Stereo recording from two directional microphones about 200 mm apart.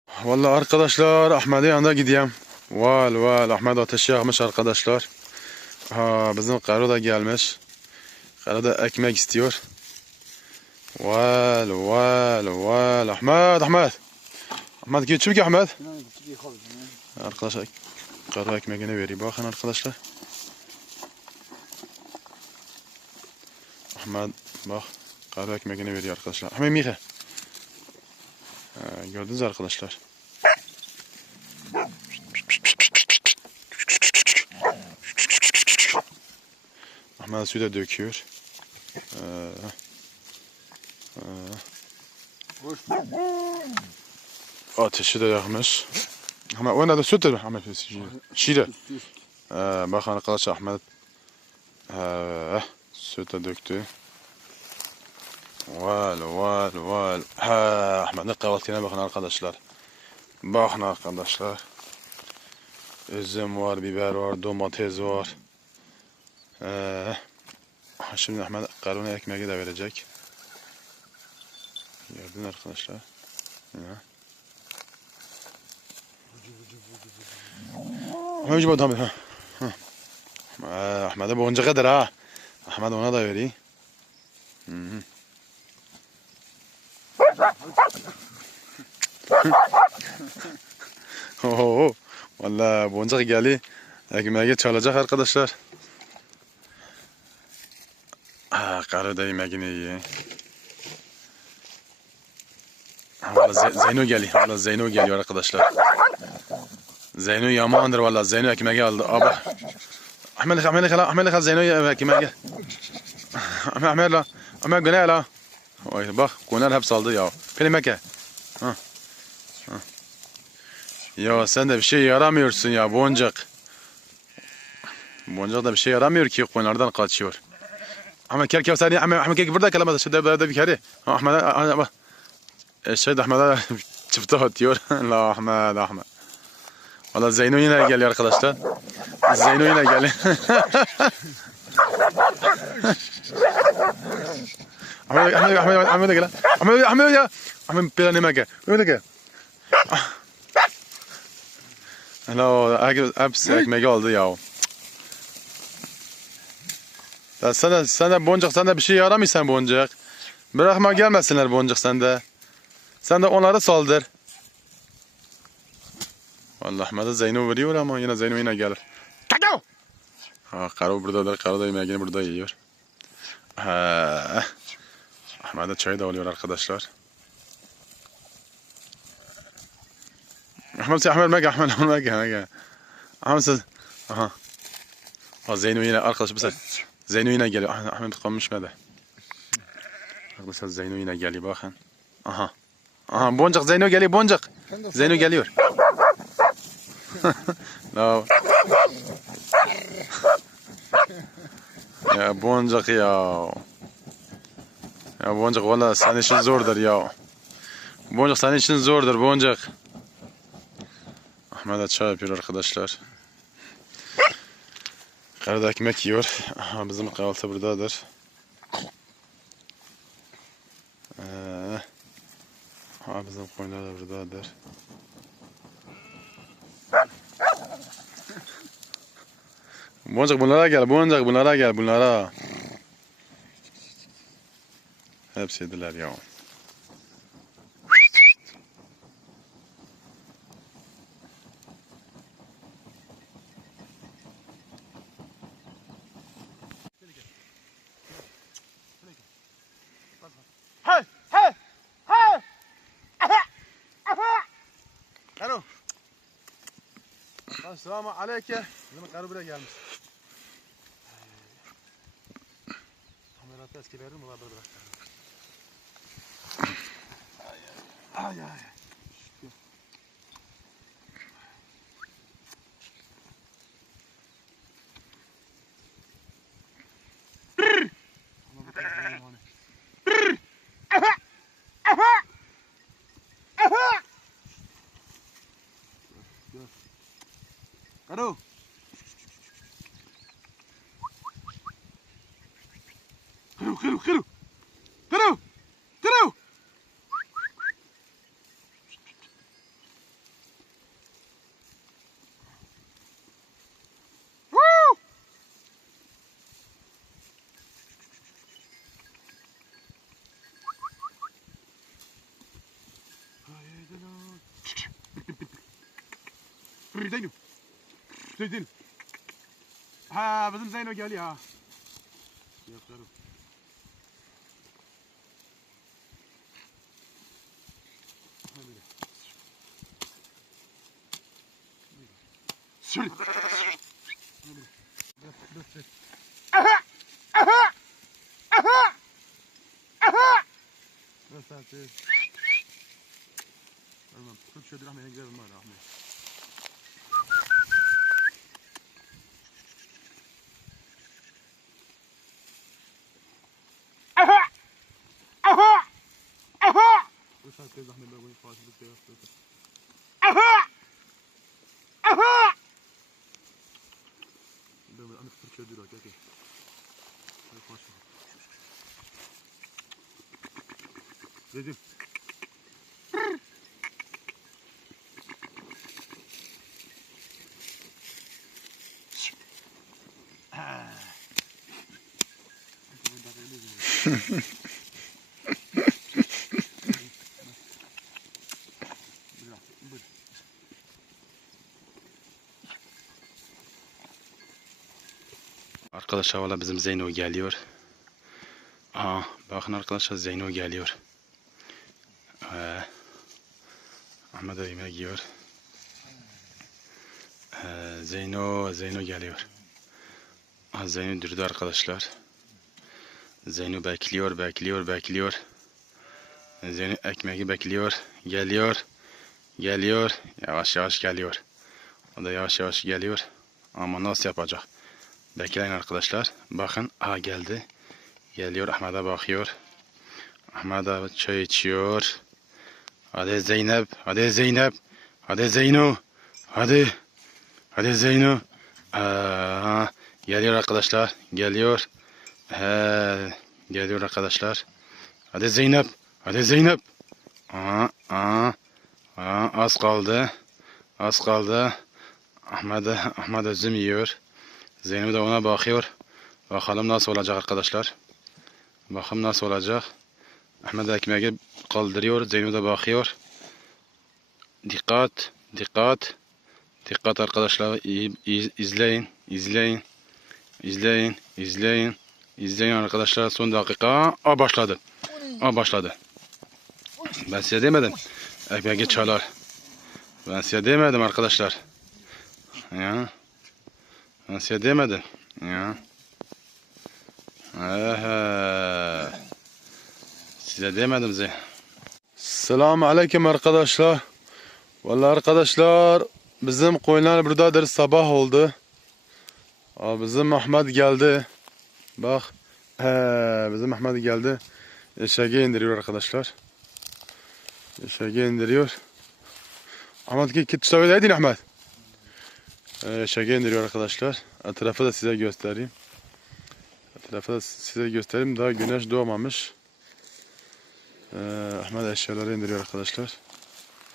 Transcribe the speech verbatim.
Vallahi arkadaşlar Ahmet'in yanına gideyim. Val val Ahmet ateşi yakmış arkadaşlar. Ha, bizim karı da gelmiş. Karı da ekmek istiyor. Val val val Ahmet Ahmet. Ahmet geçiyor ki Ahmet. Arkadaşlar karı ekmeğini veriyor. Bakın arkadaşlar. Ahmet bak karı ekmeğini veriyor arkadaşlar. Ahmet Mihe. Ha, gördünüz arkadaşlar. Ahmet suyu da döküyor. Ee, e. Ateşi de yakmış. Ahmet o ne de sütür Ahmet şire. Ee, bakın arkadaşlar Ahmet ee, süt de döktü. Val val val. Ha, Ahmet'in kahvaltına bakın arkadaşlar. Bakın arkadaşlar. Üzüm var, biber var, domates var. Ee, şimdi Ahmet karına ekmeği de verecek. Gördün arkadaşlar. Ya. Ahmet bu adam ha. Ahmet'e boncuk kadar ha. Ahmet ona da vereyim. Hı hı. Oo, vallahi boncuk geldi. Ekmeği çalacak arkadaşlar. Ha, karı da yemeğini yiyor. Vallahi Zeyno geliyor. Vallahi Zeyno geliyor arkadaşlar. Zeyno yamandır vallahi. Zeyno ekmeği aldı. Abi. Ahmet Ahmet Ahmet Ahmet Zeyno ekmeği. Ahmet Ahmet la. Ahmet gene la. Oy bak konar hep saldı ya. Pelimeke. Ha. Ha. Ya sen de bir şey yaramıyorsun ya boncuk. Boncuk da bir şey yaramıyor ki konardan kaçıyor. Ahmet gel gel sen Ahmet Ahmet gel burada kalamadı. Şurada burada bir kere. Ahmet Ahmet. Eşhedü Ahmet'e çifte atıyor. La Ahmet Ahmet. Valla Zeyno yine geliyor arkadaşlar. Zeyno yine geliyor. Ahmet Ahmet Ahmet Ahmet gel. Ahmet Ahmet ya. Ahmet bir ne gel. Öyle gel. La hepsi ekmeği aldı ya. Ya sana sana boncuk sende bir şey yaramıyorsan boncuk. Bırakma gelmesinler boncuk sende. Sen de onları saldır. Vallahi Ahmet'e Zeyno veriyor ama yine Zeyno yine gelir. Kakao! Ha, karı buradadır. Karı da yemeğini burada yiyor. Ha. Ahmet'e çay da oluyor arkadaşlar. Ahmet Ahmet Ahmet Ahmet Ahmet Ahmet Ahmet siz. Aha. Ha, Zeyno yine arkadaşlar mesela. Zeyno yine geliyor. Ahmet konuşmadı. Arkadaşlar Zeyno yine geliyor bakın. Aha. Aha boncuk Zeyno geliyor boncuk. Zeyno geliyor. No. Ya boncuk ya. Ya boncuk valla senin işin zordur ya. Boncuk senin işin zordur boncuk. Ahmet'e çay yapıyor arkadaşlar. Karıda ekmek yiyor. Aha, bizim kahvaltı buradadır. Ee, ha, bizim koyunlar da buradadır. Boncuk bunlara gel, boncuk bunlara gel, bunlara. Hepsi yediler ya. Hey, hey, hey! Karo. Selamun aleyküm. Bizim karı buraya gelmiş. Kamerada eski verir mi? Var bırak. Ay ay. Aduh. Aduh, aduh, aduh. Aduh. Aduh. Woo! زينو زينو ها بزن زينو قالي ها يا خيرو شري اها اها اها اها بس تمام خد شويه رحمه هيك غير المره رحمه اها اها اها وش هتكذب احنا بقى وين فاضي بس اها اها ده انا خد شويه دلوقتي اوكي هاي خلاص زين Arkadaşlar valla bizim Zeyno geliyor. Aha, bakın arkadaşlar Zeyno geliyor. Ee, Ahmet abime gidiyor. Ee, Zeyno, Zeyno geliyor. Aha, Zeyno durdu arkadaşlar. Zeyno bekliyor, bekliyor, bekliyor. Zeyno ekmeği bekliyor. Geliyor. Geliyor. Yavaş yavaş geliyor. O da yavaş yavaş geliyor. Ama nasıl yapacak? Bekleyin arkadaşlar. Bakın. Aha geldi. Geliyor. Ahmet'e bakıyor. Ahmet'e çay içiyor. Hadi Zeynep. Hadi Zeynep. Hadi Zeyno. Hadi. Hadi Zeyno. Aa, geliyor arkadaşlar. Geliyor. He, geliyor arkadaşlar. Hadi Zeynep. Hadi Zeynep. Aa, aa, aa, az kaldı. Az kaldı. Ahmet, Ahmet üzüm yiyor. Zeynep de ona bakıyor. Bakalım nasıl olacak arkadaşlar. Bakalım nasıl olacak. Ahmet ekmeği kaldırıyor. Zeynep de bakıyor. Dikkat. Dikkat. Dikkat arkadaşlar. İyi, iyi, izleyin. İzleyin. İzleyin. İzleyin. İzleyin arkadaşlar. Son dakika. Aa başladı. Aa başladı. Ben size demedim. Ekmeği çalar. Ben size demedim arkadaşlar. Ya. Ben size demedim. Ya. Ehe. Size demedim size. Selamun aleyküm arkadaşlar. Vallahi arkadaşlar bizim koyunlar buradadır. Sabah oldu. Aa, bizim Ahmet geldi. Bak. He, bizim Ahmet geldi. Eşeği indiriyor arkadaşlar. Eşeği indiriyor. Ahmet ki kit söyleydin Ahmet. Eşeği indiriyor arkadaşlar. Etrafı da size göstereyim. Etrafı da size göstereyim. Daha güneş doğmamış. Ee, Ahmet eşyaları indiriyor arkadaşlar.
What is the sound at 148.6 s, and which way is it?
Dog, 15° left (ahead or behind).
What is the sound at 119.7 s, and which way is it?
Speech, centre (ahead or behind).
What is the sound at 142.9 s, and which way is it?
Dog, 5° left (ahead or behind).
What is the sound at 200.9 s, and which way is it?
Dog, 20° left (ahead or behind).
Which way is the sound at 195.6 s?
15° left (ahead or behind).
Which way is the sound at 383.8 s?
10° left (ahead or behind).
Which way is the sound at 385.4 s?
10° left (ahead or behind).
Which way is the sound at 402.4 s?
Centre (ahead or behind).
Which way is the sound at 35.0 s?
Centre (ahead or behind).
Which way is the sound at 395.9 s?
Centre (ahead or behind).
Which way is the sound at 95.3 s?
5° left (ahead or behind).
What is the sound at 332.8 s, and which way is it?
Sheep, 5° left (ahead or behind).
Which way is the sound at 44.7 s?
5° left (ahead or behind).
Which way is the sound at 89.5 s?
20° left (ahead or behind).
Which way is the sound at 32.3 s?
5° left (ahead or behind).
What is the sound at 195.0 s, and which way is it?
Speech, 5° left (ahead or behind).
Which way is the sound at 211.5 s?
Centre (ahead or behind).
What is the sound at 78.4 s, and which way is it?
Speech, 5° right (ahead or behind).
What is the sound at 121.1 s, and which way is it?
Speech, centre (ahead or behind).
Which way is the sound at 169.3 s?
15° left (ahead or behind).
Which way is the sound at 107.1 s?
Centre (ahead or behind).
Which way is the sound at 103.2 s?
Centre (ahead or behind).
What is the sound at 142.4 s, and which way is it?
Speech, centre (ahead or behind).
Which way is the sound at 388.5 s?
10° left (ahead or behind).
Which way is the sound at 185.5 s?
Centre (ahead or behind).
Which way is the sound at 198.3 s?
40° left (ahead or behind).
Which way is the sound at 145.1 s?
Centre (ahead or behind).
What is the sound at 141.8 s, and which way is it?
Bow-wow, 20° left (ahead or behind).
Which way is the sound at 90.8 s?
Centre (ahead or behind).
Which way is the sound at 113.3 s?
Centre (ahead or behind).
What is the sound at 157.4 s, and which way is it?
Speech, centre (ahead or behind).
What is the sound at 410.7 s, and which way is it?
Speech, centre (ahead or behind).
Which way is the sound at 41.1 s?
5° right (ahead or behind).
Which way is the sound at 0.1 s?
Centre (ahead or behind).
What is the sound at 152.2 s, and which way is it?
Speech, centre (ahead or behind).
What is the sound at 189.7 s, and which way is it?
Goat, 50° left (ahead or behind).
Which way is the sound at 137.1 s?
Centre (ahead or behind).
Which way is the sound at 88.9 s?
Centre (ahead or behind).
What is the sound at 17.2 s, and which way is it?
Speech, 5° left (ahead or behind).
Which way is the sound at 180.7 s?
Centre (ahead or behind).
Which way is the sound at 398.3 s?
Centre (ahead or behind).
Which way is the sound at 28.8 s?
Centre (ahead or behind).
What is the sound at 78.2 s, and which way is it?
Speech, 15° left (ahead or behind).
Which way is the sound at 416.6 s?
Centre (ahead or behind).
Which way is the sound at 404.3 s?
Centre (ahead or behind).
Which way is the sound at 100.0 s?
45° left (ahead or behind).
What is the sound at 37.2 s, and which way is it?
Speech, centre (ahead or behind).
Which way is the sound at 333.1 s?
30° left (ahead or behind).